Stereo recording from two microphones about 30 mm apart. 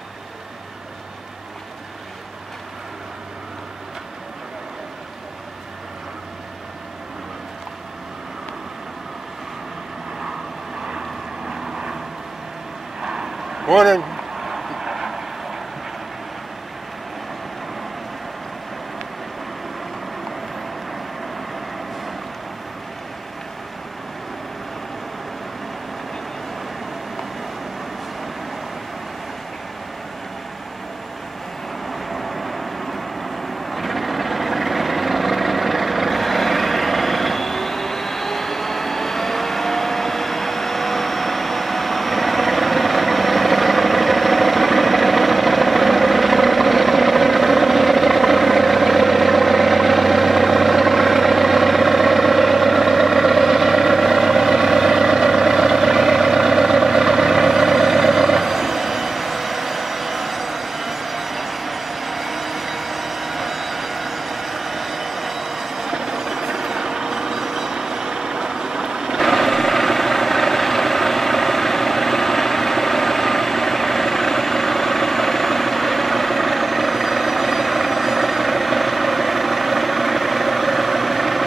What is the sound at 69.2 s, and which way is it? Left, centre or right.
Vehicle, centre.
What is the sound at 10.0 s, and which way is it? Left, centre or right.
Vehicle, centre.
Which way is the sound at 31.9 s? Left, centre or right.
Centre.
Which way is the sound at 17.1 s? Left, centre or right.
Centre.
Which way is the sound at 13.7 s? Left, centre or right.
Centre.